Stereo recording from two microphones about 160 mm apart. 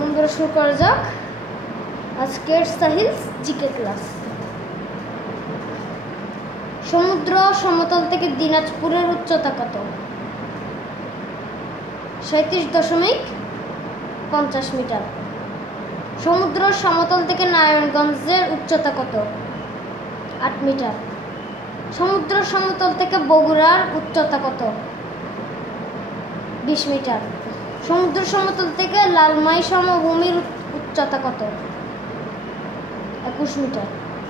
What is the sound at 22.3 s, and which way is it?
A woman's voice, 25° left (ahead or behind).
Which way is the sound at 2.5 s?
25° left (ahead or behind).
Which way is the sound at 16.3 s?
25° left (ahead or behind).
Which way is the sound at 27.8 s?
25° left (ahead or behind).